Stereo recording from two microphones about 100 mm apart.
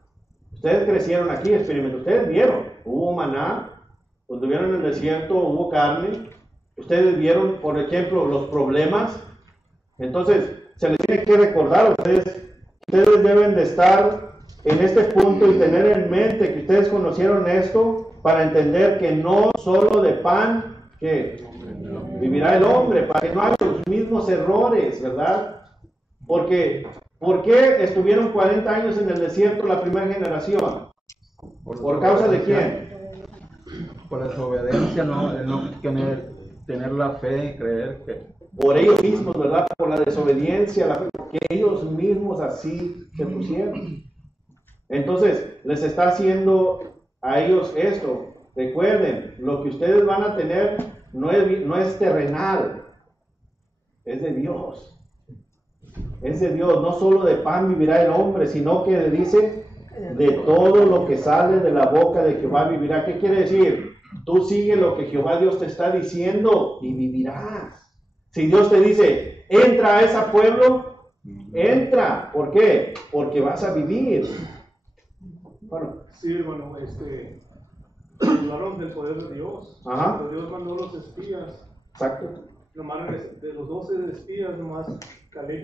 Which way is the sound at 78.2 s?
35° right (ahead or behind).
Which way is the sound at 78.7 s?
30° right (ahead or behind).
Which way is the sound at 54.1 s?
5° left (ahead or behind).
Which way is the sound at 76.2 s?
45° right (ahead or behind).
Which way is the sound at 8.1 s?
15° left (ahead or behind).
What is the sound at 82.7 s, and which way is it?
A man's voice, 40° right (ahead or behind).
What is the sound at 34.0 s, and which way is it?
Speech, centre (ahead or behind).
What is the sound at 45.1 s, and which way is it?
A man's voice, 5° left (ahead or behind).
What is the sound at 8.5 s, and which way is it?
A man's voice, centre (ahead or behind).